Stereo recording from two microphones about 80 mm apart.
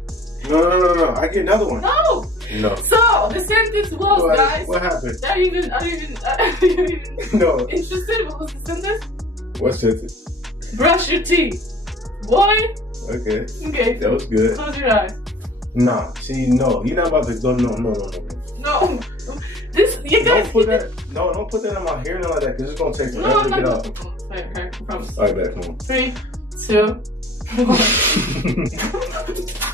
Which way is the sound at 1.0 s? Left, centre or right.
Right.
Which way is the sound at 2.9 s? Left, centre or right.
Right.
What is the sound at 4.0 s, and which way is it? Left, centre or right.
A woman's voice, right.